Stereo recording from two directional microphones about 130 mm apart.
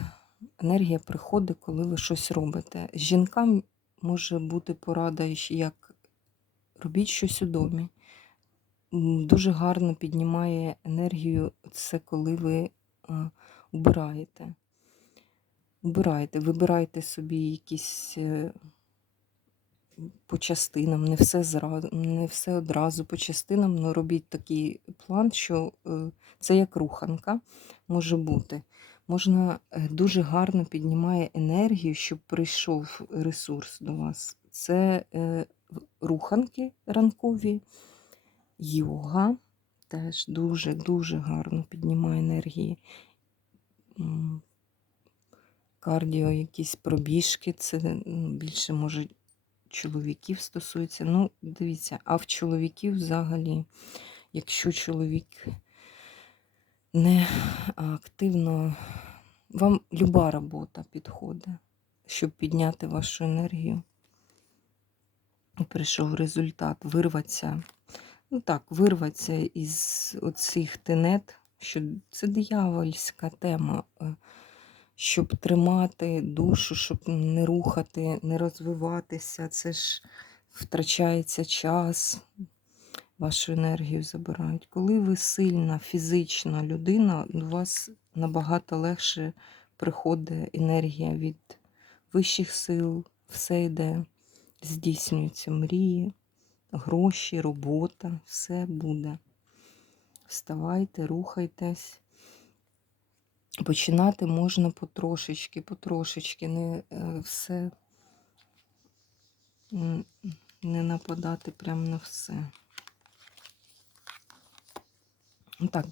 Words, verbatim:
енергія приходить, коли ви щось робите. Жінкам може бути порада, як робіть щось у домі. Дуже гарно піднімає енергію це, коли ви убираєте. Убираєте, вибирайте собі якісь по частинам, не все зразу, не все одразу по частинам, але робіть такий план, що це як руханка може бути. Можна дуже гарно піднімає енергію, щоб прийшов ресурс до вас. Це руханки ранкові, йога теж дуже-дуже гарно піднімає енергії. Кардіо, якісь пробіжки, це більше, може, чоловіків стосується. Ну, дивіться, а в чоловіків взагалі, якщо чоловік не активно, вам люба робота підходить, щоб підняти вашу енергію. І прийшов результат, вирватися, ну так, вирватися із оцих тенет, що це диявольська тема, щоб тримати душу, щоб не рухати, не розвиватися, це ж втрачається час, вашу енергію забирають. Коли ви сильна, фізична людина, у вас набагато легше приходить енергія від вищих сил, все йде, здійснюються мрії, гроші, робота, все буде. Вставайте, рухайтесь. Починати можна потрошечки, потрошечки, не все, не нападати прямо на все. Так,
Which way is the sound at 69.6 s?
50° left (ahead or behind).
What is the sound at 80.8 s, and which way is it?
Speech, 55° left (ahead or behind).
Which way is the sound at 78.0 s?
40° left (ahead or behind).